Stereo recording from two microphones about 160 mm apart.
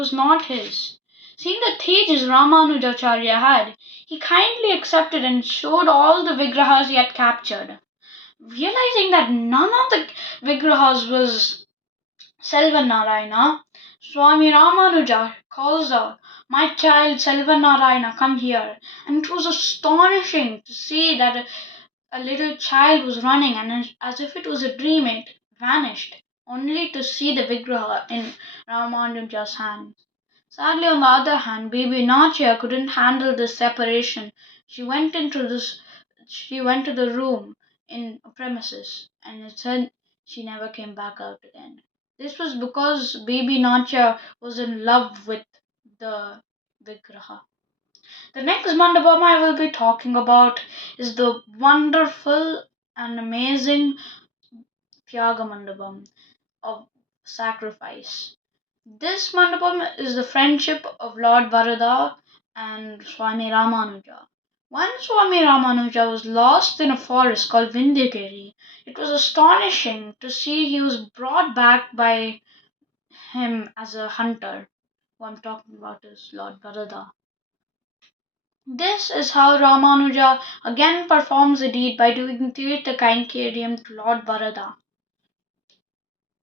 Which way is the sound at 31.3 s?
40° left (ahead or behind).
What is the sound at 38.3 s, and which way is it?
A woman's voice, 45° left (ahead or behind).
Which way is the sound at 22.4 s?
45° left (ahead or behind).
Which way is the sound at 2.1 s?
45° left (ahead or behind).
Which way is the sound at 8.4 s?
45° left (ahead or behind).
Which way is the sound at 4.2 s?
45° left (ahead or behind).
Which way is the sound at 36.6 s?
45° left (ahead or behind).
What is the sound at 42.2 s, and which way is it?
A woman's voice, 45° left (ahead or behind).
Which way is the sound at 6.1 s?
10° right (ahead or behind).